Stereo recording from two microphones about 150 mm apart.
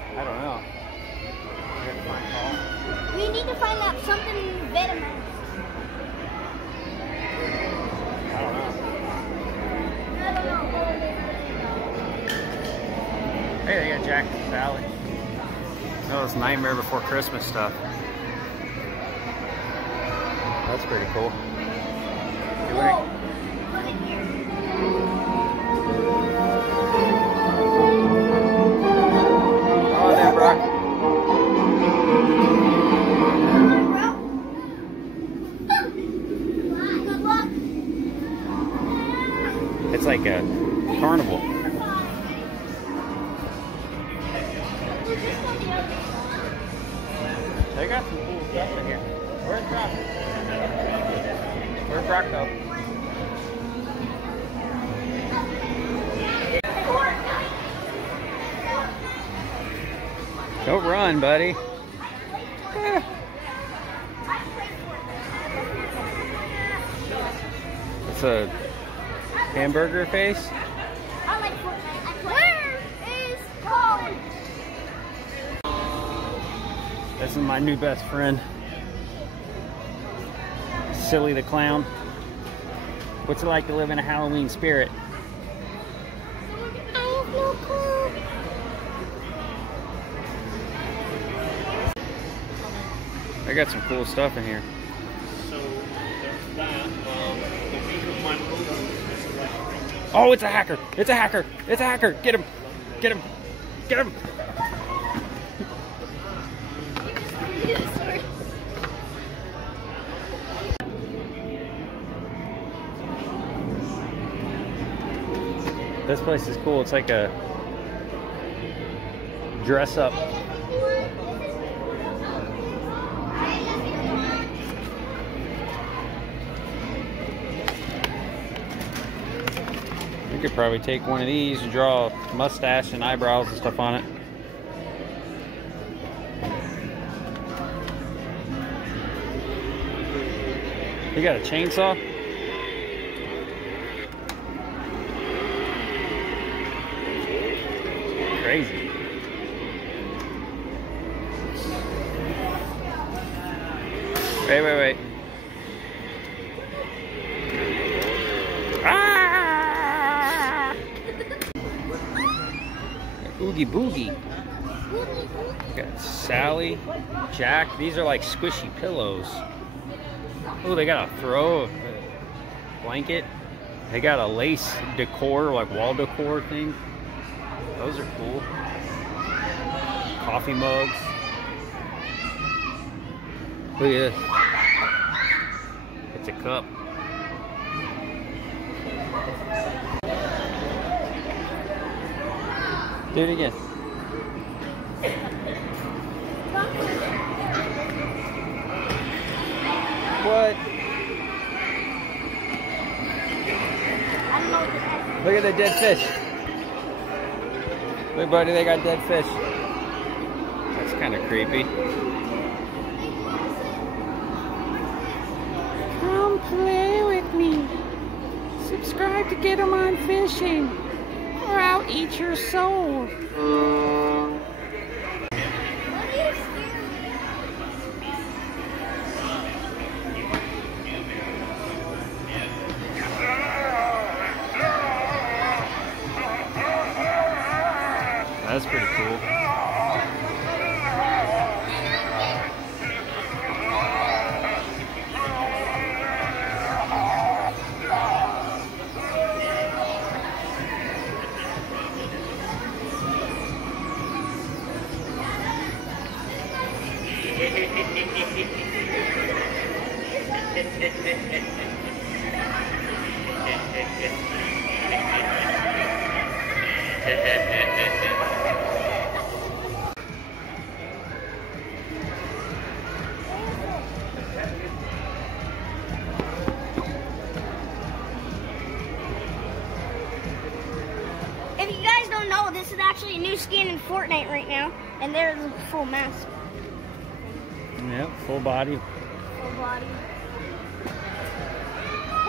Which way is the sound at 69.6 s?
Centre (ahead or behind).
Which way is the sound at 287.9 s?
10° right (ahead or behind).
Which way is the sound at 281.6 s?
Centre (ahead or behind).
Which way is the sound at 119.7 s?
Centre (ahead or behind).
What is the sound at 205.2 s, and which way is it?
Speech, 15° right (ahead or behind).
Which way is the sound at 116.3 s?
25° right (ahead or behind).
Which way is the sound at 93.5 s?
Centre (ahead or behind).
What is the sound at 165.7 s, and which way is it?
Speech, 5° right (ahead or behind).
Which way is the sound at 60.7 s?
10° right (ahead or behind).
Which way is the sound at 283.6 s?
10° left (ahead or behind).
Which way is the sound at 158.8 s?
10° right (ahead or behind).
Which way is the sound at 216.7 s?
5° left (ahead or behind).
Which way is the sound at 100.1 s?
5° left (ahead or behind).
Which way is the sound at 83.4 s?
35° right (ahead or behind).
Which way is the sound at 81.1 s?
40° right (ahead or behind).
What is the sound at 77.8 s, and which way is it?
Speech, 5° right (ahead or behind).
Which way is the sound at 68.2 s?
5° right (ahead or behind).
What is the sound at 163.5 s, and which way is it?
Speech, centre (ahead or behind).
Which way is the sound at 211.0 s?
Centre (ahead or behind).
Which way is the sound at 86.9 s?
25° right (ahead or behind).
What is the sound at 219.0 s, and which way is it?
Speech, 5° left (ahead or behind).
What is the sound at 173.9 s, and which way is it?
Speech, 10° right (ahead or behind).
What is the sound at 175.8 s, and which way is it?
Speech, 10° left (ahead or behind).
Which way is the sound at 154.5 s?
Centre (ahead or behind).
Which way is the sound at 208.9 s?
20° left (ahead or behind).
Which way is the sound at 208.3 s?
Centre (ahead or behind).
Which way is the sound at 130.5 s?
Centre (ahead or behind).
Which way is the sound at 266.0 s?
5° left (ahead or behind).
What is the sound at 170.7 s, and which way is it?
Speech, 10° right (ahead or behind).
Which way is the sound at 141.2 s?
Centre (ahead or behind).